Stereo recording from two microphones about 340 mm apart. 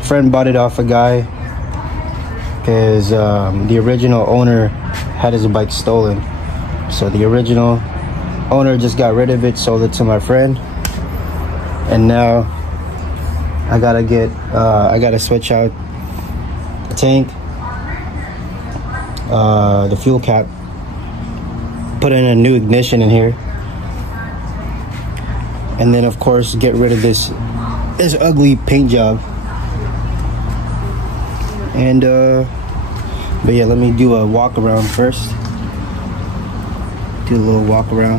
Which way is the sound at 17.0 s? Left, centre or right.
Centre.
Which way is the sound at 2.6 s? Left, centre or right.
Right.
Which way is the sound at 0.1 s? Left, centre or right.
Centre.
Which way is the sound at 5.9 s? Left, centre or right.
Centre.